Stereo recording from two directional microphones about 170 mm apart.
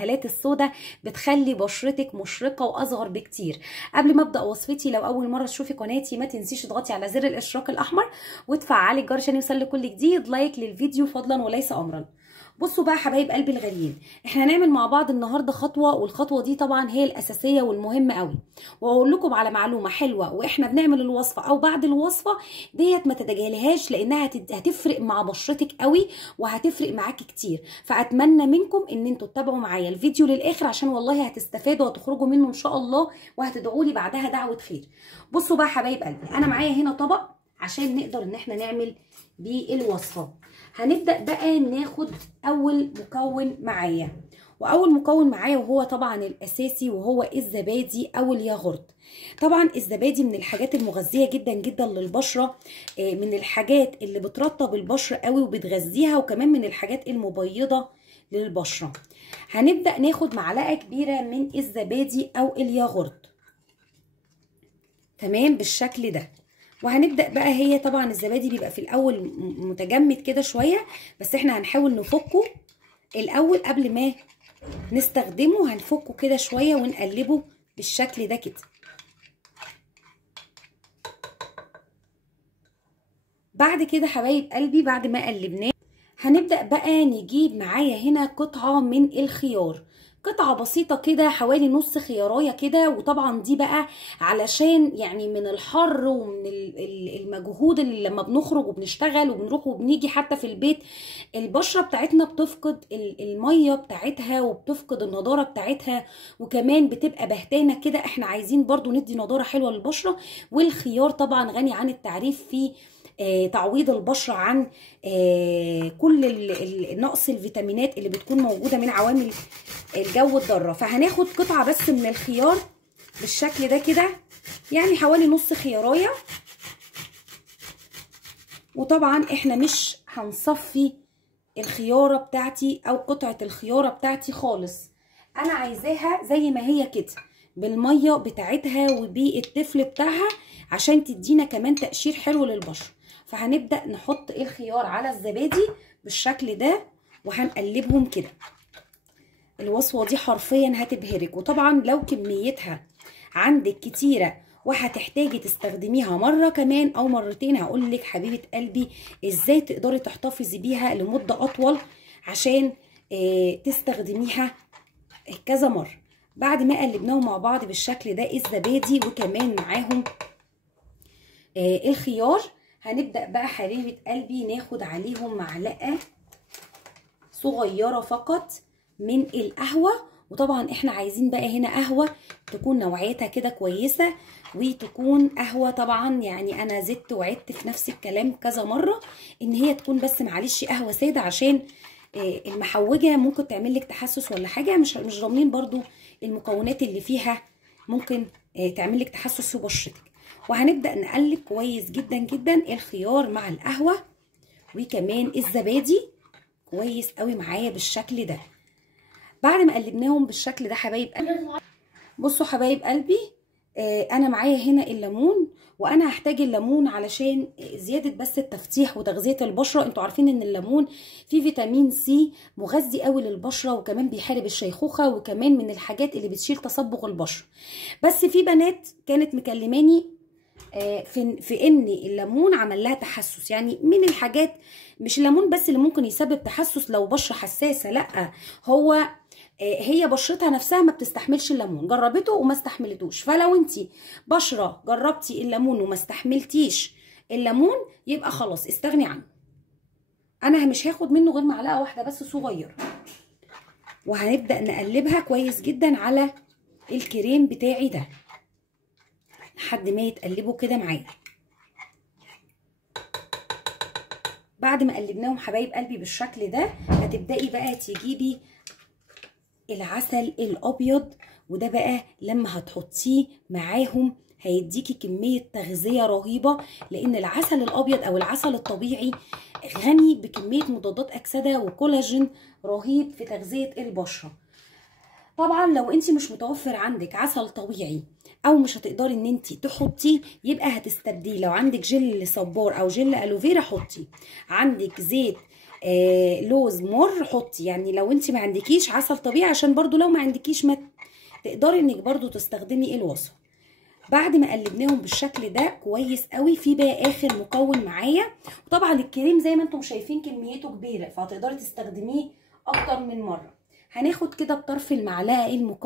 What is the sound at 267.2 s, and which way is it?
Speech, 45° left (ahead or behind).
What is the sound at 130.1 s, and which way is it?
A woman's voice, 5° left (ahead or behind).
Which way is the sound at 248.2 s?
45° left (ahead or behind).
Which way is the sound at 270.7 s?
40° left (ahead or behind).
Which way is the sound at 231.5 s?
45° left (ahead or behind).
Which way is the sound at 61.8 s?
15° left (ahead or behind).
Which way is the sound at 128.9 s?
40° left (ahead or behind).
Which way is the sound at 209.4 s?
35° left (ahead or behind).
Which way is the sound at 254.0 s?
45° left (ahead or behind).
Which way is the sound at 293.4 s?
45° left (ahead or behind).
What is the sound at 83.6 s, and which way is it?
A woman's voice, 40° left (ahead or behind).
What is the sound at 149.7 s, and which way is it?
Speech, 45° left (ahead or behind).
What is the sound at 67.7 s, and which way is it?
Speech, 40° left (ahead or behind).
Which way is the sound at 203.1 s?
45° left (ahead or behind).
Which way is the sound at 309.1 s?
15° left (ahead or behind).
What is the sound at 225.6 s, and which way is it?
Speech, 20° left (ahead or behind).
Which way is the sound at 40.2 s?
20° left (ahead or behind).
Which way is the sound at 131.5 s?
35° left (ahead or behind).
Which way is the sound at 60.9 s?
10° right (ahead or behind).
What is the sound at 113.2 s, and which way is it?
Speech, 30° left (ahead or behind).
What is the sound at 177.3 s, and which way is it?
Speech, 20° left (ahead or behind).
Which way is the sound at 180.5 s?
30° left (ahead or behind).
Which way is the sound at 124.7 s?
50° left (ahead or behind).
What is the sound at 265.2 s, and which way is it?
Speech, 15° left (ahead or behind).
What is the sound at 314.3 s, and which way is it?
A woman's voice, 20° left (ahead or behind).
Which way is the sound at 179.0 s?
40° left (ahead or behind).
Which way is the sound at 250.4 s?
45° left (ahead or behind).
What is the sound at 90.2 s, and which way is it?
A woman's voice, 35° left (ahead or behind).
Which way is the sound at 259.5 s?
40° left (ahead or behind).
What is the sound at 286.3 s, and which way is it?
Speech, 35° left (ahead or behind).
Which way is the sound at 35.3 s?
15° left (ahead or behind).